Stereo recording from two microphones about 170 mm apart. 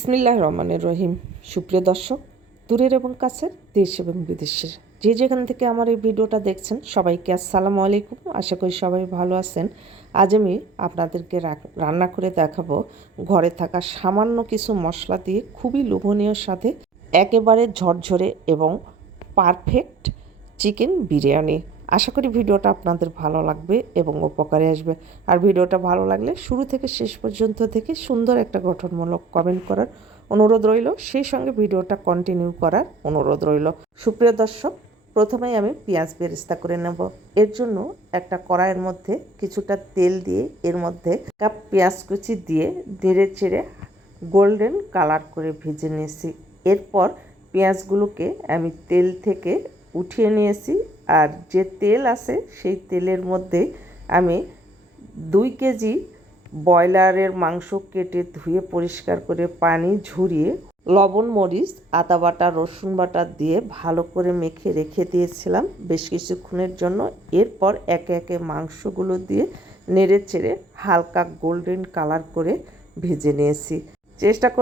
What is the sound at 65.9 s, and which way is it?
Speech, 30° right (ahead or behind).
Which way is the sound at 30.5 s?
35° right (ahead or behind).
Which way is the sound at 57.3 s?
5° right (ahead or behind).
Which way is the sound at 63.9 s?
15° right (ahead or behind).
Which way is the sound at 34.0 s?
30° right (ahead or behind).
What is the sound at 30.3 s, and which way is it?
Speech, 20° right (ahead or behind).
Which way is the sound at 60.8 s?
40° right (ahead or behind).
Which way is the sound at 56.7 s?
20° right (ahead or behind).